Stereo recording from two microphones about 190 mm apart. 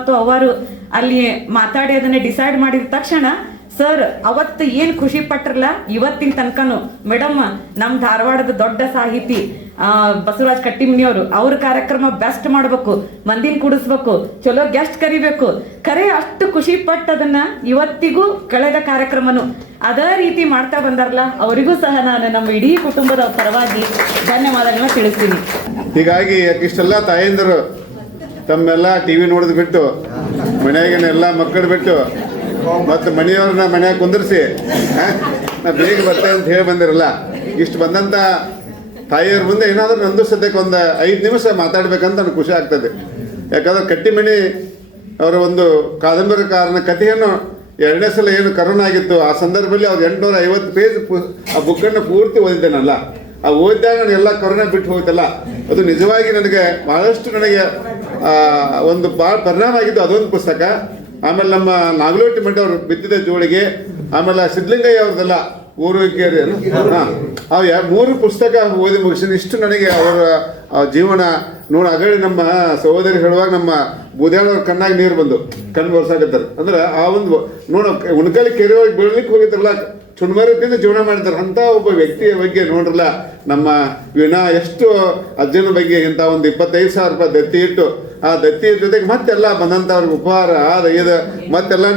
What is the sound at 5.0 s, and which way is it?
A woman's voice, 45° right (ahead or behind).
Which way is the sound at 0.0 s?
40° right (ahead or behind).